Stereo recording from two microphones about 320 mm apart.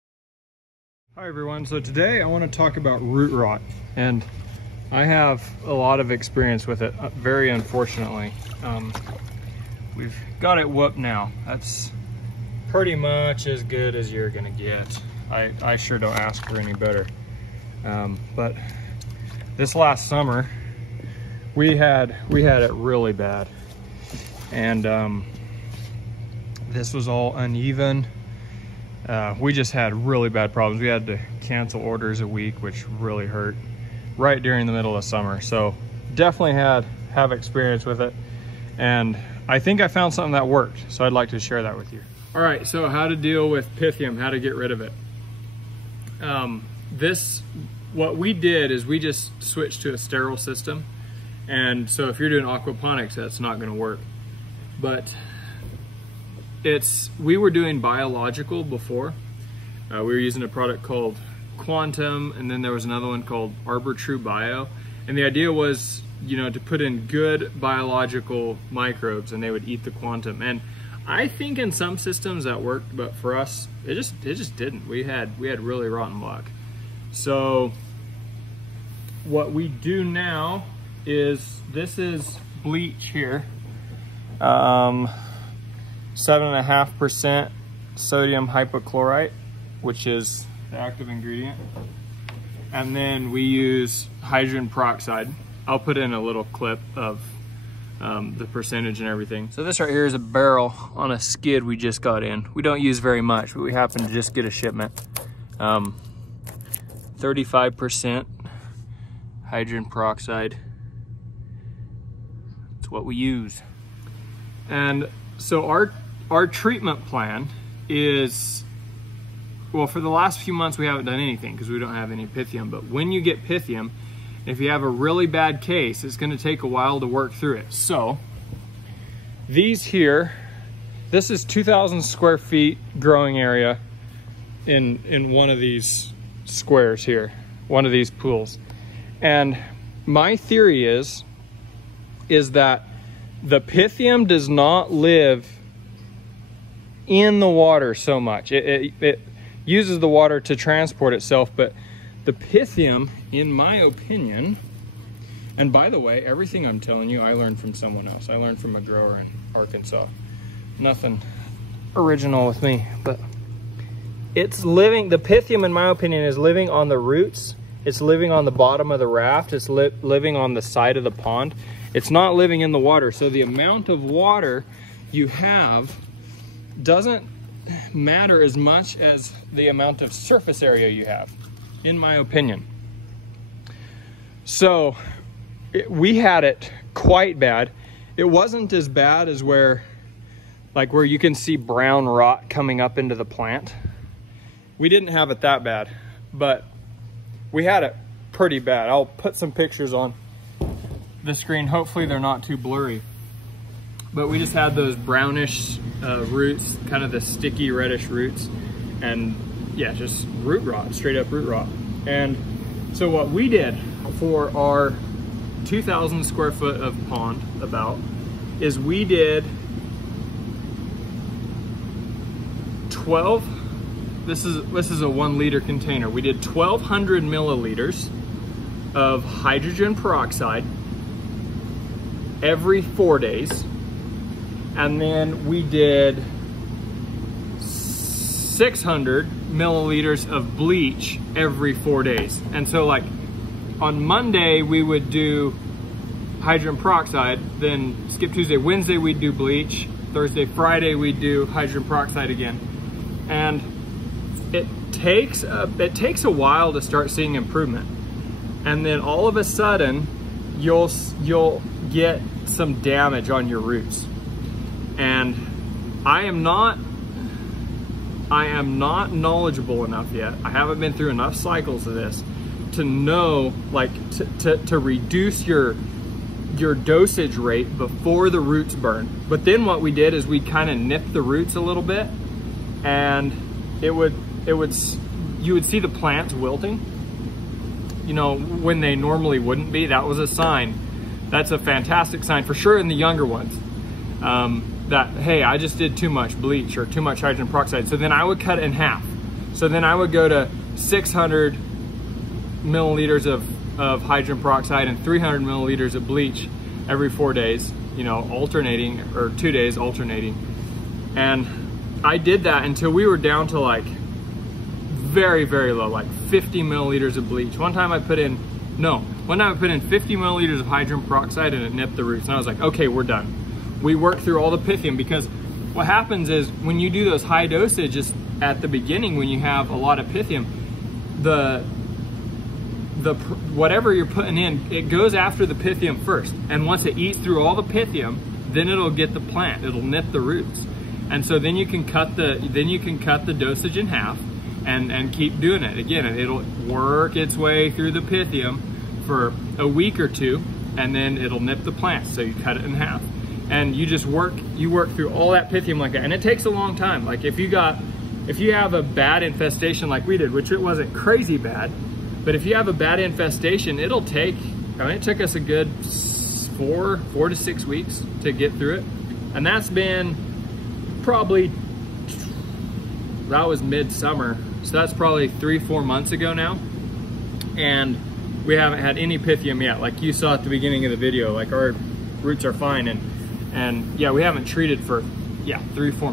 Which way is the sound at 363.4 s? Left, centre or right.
Centre.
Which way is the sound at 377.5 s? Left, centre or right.
Centre.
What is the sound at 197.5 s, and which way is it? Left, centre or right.
Speech, centre.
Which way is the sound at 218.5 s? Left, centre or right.
Centre.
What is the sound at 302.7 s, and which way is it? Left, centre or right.
Speech, centre.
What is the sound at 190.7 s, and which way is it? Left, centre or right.
Speech, centre.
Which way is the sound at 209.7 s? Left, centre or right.
Centre.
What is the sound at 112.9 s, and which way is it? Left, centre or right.
Speech, centre.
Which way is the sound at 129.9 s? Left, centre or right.
Centre.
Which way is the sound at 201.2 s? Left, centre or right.
Centre.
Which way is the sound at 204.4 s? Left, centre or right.
Centre.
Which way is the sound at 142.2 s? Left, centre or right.
Centre.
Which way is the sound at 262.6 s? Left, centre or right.
Centre.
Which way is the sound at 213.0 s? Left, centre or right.
Centre.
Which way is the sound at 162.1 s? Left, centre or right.
Centre.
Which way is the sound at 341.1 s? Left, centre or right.
Centre.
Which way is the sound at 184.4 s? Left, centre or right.
Centre.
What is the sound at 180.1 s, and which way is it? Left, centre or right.
Speech, right.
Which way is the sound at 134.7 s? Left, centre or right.
Left.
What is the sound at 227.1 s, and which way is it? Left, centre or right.
Speech, centre.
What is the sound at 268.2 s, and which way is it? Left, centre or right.
Speech, centre.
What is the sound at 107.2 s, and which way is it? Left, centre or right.
Speech, centre.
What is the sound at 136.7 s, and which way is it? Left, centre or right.
Speech, centre.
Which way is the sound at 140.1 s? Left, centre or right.
Centre.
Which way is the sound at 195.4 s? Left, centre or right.
Centre.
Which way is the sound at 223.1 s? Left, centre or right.
Centre.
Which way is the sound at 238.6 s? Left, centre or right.
Centre.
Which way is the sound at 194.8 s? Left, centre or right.
Left.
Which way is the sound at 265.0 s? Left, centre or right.
Centre.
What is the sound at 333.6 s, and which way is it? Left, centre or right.
Speech, centre.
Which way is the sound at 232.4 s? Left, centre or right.
Centre.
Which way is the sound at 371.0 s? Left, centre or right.
Centre.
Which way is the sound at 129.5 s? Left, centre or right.
Right.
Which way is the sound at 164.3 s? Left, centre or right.
Centre.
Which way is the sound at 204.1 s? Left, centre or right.
Centre.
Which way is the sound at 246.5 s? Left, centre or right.
Centre.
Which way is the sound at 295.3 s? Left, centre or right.
Centre.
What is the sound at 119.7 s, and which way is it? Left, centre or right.
Speech, centre.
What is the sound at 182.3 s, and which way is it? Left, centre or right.
Speech, centre.